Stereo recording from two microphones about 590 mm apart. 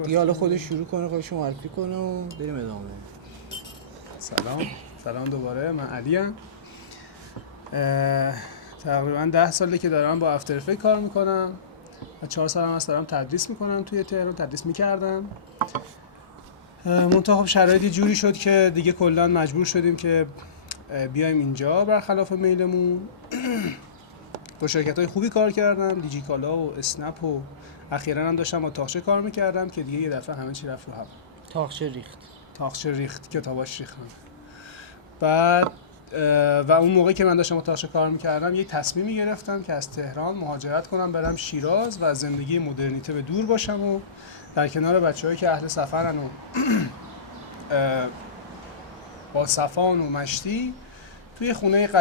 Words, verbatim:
دیگه حالا خودش شروع کنه، خودش معرفی کنه و بریم ادامه. سلام سلام دوباره، من علی ام. تقریبا ده ساله که دارم با افتر افکت کار میکنم و چهار سال هم هست دارم تدریس میکنم توی تهران، تدریس میکردم. منتها خب شرایطی جوری شد که دیگه کلا مجبور شدیم که بیایم اینجا برخلاف میلمون. با شرکت‌های خوبی کار کردم، دیجیکالا و اسنپ و اخیراً هم داشتم با تاخچه کار میکردم که دیگه یه دفعه همه چی رفت رو هوا. تاخچه ریخت. تاخچه ریخت، کتاباش ریختن. بعد و اون موقع که من داشتم با تاخچه کار میکردم یه تصمیمی گرفتم که از تهران مهاجرت کنم برم شیراز و زندگی مدرنیته به دور باشم و در کنار بچه‌هایی که اهل سفرن و با صفان و مشتی توی خونه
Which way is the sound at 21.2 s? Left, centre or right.
Left.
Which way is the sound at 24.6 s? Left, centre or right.
Left.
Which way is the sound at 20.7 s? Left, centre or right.
Left.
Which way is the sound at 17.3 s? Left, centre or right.
Left.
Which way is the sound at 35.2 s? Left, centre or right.
Left.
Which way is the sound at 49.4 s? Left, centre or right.
Left.